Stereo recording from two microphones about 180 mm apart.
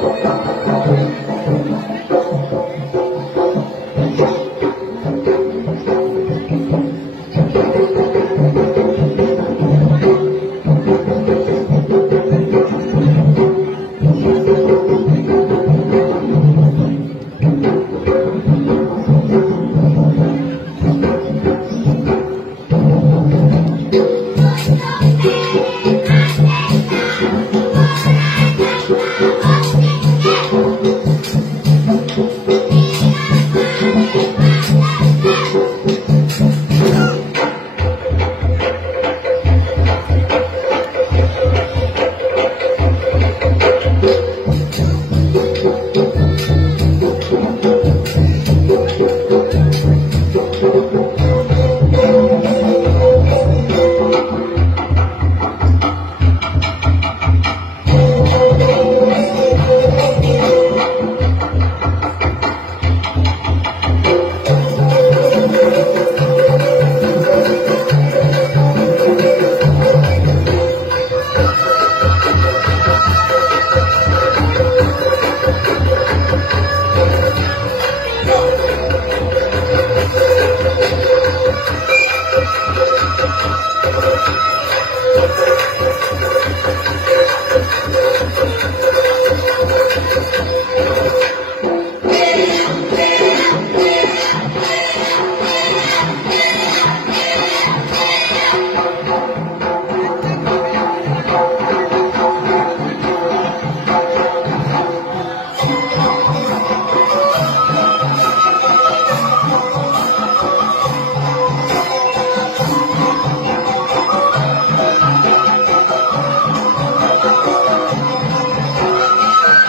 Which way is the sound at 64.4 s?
60° right (ahead or behind).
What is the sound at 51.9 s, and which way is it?
Music, 55° right (ahead or behind).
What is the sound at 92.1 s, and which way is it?
Music, 60° right (ahead or behind).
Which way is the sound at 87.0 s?
60° right (ahead or behind).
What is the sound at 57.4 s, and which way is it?
Music, 60° right (ahead or behind).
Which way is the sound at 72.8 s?
55° right (ahead or behind).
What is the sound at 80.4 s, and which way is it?
Music, 60° right (ahead or behind).